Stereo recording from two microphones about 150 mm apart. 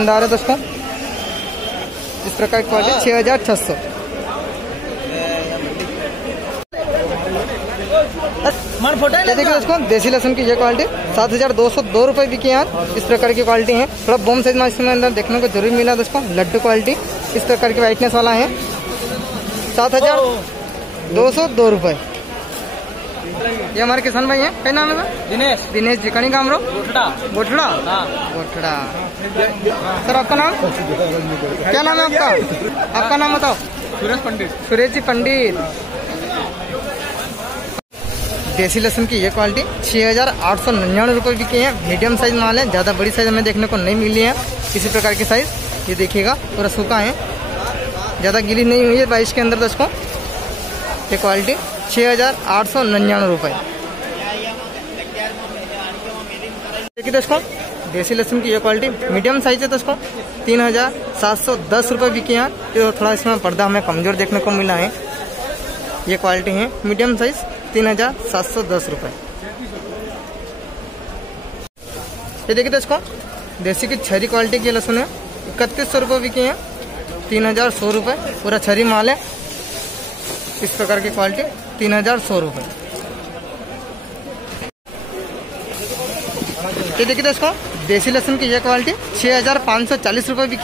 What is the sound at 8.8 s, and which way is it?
A man's voice, 35° left (ahead or behind).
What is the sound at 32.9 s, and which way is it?
A woman's voice, 5° left (ahead or behind).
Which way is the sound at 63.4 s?
5° left (ahead or behind).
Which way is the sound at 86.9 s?
Centre (ahead or behind).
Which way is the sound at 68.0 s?
10° right (ahead or behind).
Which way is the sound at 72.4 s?
Centre (ahead or behind).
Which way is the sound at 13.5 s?
10° right (ahead or behind).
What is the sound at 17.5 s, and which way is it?
Speech, 20° right (ahead or behind).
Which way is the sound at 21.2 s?
Centre (ahead or behind).